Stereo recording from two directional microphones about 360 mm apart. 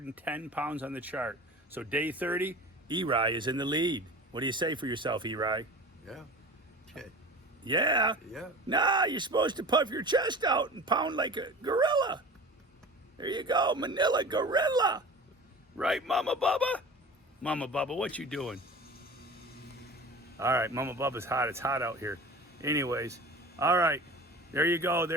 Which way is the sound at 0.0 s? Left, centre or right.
Centre.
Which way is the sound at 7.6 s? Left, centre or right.
Centre.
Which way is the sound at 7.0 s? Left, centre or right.
Centre.